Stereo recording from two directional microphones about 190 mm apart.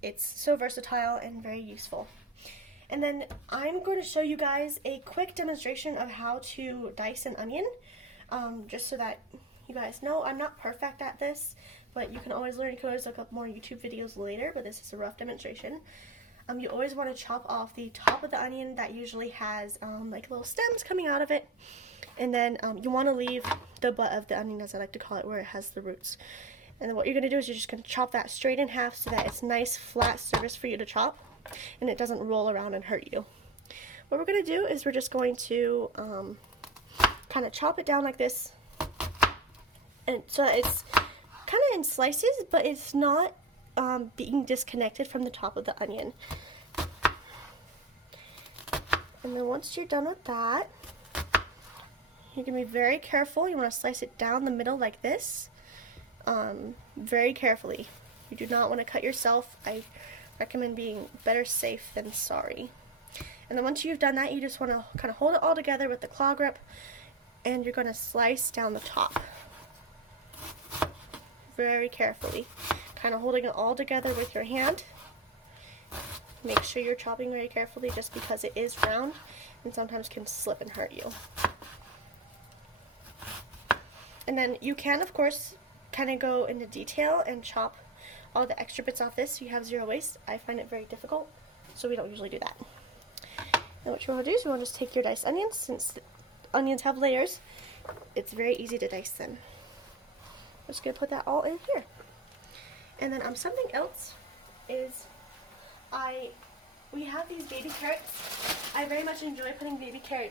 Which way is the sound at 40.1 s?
30° right (ahead or behind).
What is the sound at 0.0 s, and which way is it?
A woman's voice, 50° right (ahead or behind).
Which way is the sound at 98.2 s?
40° right (ahead or behind).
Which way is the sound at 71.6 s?
40° right (ahead or behind).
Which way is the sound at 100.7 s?
25° right (ahead or behind).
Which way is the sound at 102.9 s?
60° right (ahead or behind).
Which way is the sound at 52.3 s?
45° right (ahead or behind).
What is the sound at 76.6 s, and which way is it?
Speech, 35° right (ahead or behind).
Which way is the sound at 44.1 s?
35° right (ahead or behind).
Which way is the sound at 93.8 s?
25° right (ahead or behind).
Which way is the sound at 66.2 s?
45° right (ahead or behind).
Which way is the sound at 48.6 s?
Centre (ahead or behind).